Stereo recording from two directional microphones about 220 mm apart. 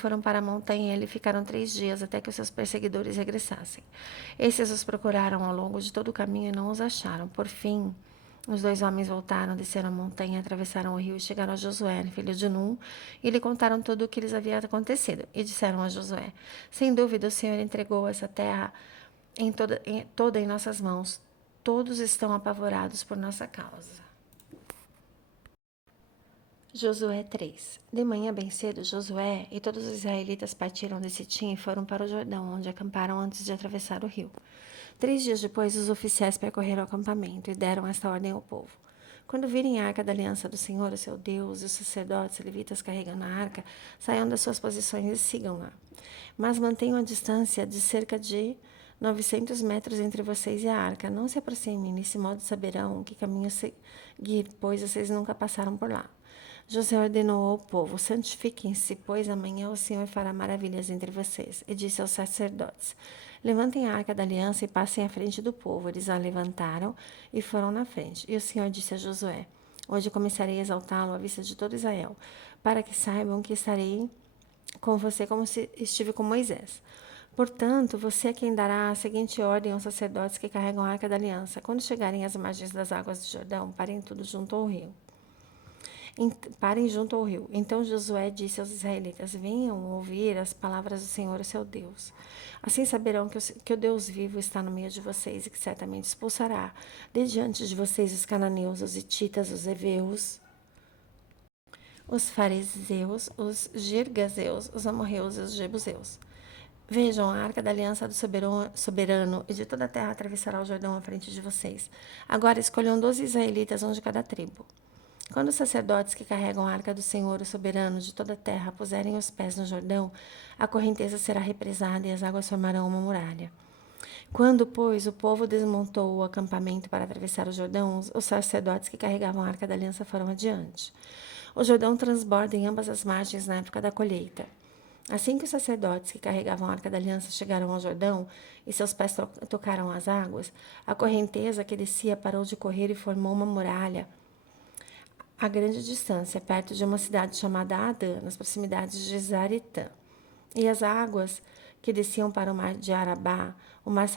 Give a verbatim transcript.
foram para a montanha e ali ficaram três dias, até que os seus perseguidores regressassem. Esses os procuraram ao longo de todo o caminho e não os acharam. Por fim, os dois homens voltaram, desceram a montanha, atravessaram o rio e chegaram a Josué, filho de Nun, e lhe contaram tudo o que lhes havia acontecido. E disseram a Josué: sem dúvida, o Senhor entregou essa terra em toda, em, toda em nossas mãos. Todos estão apavorados por nossa causa. Josué três. De manhã bem cedo, Josué e todos os israelitas partiram de Sitim e foram para o Jordão, onde acamparam antes de atravessar o rio. Três dias depois, os oficiais percorreram o acampamento e deram esta ordem ao povo: quando virem a arca da aliança do Senhor, o seu Deus, e os sacerdotes e levitas carregando a arca, saiam das suas posições e sigam-na. Mas mantenham a distância de cerca de novecentos metros entre vocês e a arca. Não se aproximem, nesse modo saberão que caminho seguir, pois vocês nunca passaram por lá. José ordenou ao povo: santifiquem-se, pois amanhã o Senhor fará maravilhas entre vocês. E disse aos sacerdotes: levantem a arca da aliança e passem à frente do povo. Eles a levantaram e foram na frente. E o Senhor disse a Josué: hoje começarei a exaltá-lo à vista de todo Israel, para que saibam que estarei com você como se estive com Moisés. Portanto, você é quem dará a seguinte ordem aos sacerdotes que carregam a arca da aliança: quando chegarem às margens das águas do Jordão, parem tudo junto ao rio. Parem junto ao rio. Então Josué disse aos israelitas: venham ouvir as palavras do Senhor, o seu Deus. Assim saberão que o, que o Deus vivo está no meio de vocês e que certamente expulsará de diante de vocês os cananeus, os hititas, os heveus, os fariseus, os girgazeus, os amorreus e os jebuseus. Vejam, a arca da aliança do soberano e de toda a terra atravessará o Jordão à frente de vocês. Agora escolham doze israelitas, um de cada tribo. Quando os sacerdotes que carregam a arca do Senhor, o soberano de toda a terra, puserem os pés no Jordão, a correnteza será represada e as águas formarão uma muralha. Quando, pois, o povo desmontou o acampamento para atravessar o Jordão, os sacerdotes que carregavam a arca da aliança foram adiante. O Jordão transborda em ambas as margens na época da colheita. Assim que os sacerdotes que carregavam a arca da aliança chegaram ao Jordão e seus pés to- tocaram as águas, a correnteza que descia parou de correr e formou uma muralha a grande distância, perto de uma cidade chamada Adã, nas proximidades de Zaretã. E as águas que desciam para o mar de Arabá, o mar se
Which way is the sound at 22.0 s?
50° right (ahead or behind).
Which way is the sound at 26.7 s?
20° right (ahead or behind).